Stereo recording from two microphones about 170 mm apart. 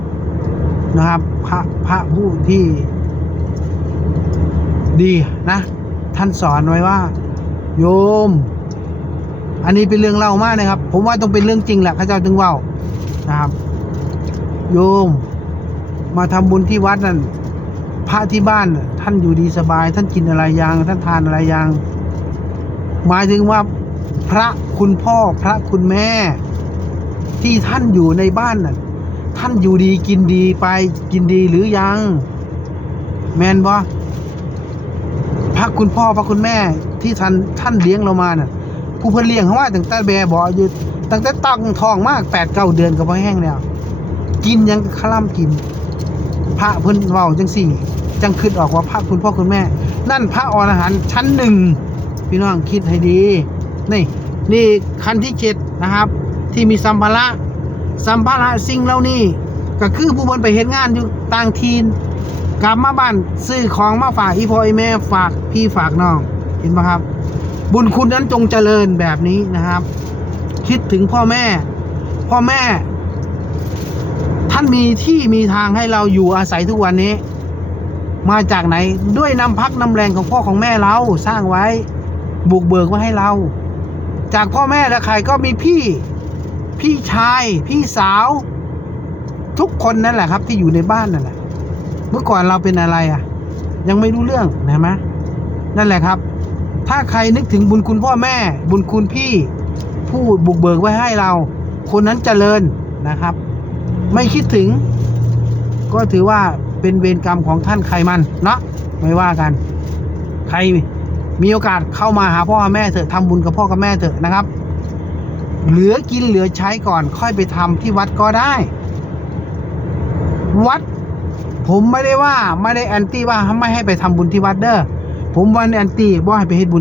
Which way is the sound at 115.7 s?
15° left (ahead or behind).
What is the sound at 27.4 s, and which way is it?
Speech, 10° left (ahead or behind).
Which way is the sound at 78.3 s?
10° left (ahead or behind).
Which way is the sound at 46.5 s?
15° left (ahead or behind).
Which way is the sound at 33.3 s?
10° left (ahead or behind).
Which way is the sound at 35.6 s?
10° left (ahead or behind).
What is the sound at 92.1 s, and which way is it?
Speech, 20° left (ahead or behind).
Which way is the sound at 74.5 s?
10° left (ahead or behind).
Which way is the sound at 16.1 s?
15° left (ahead or behind).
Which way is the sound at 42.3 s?
10° left (ahead or behind).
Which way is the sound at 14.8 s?
15° left (ahead or behind).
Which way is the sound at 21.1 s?
15° left (ahead or behind).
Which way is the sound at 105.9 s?
10° left (ahead or behind).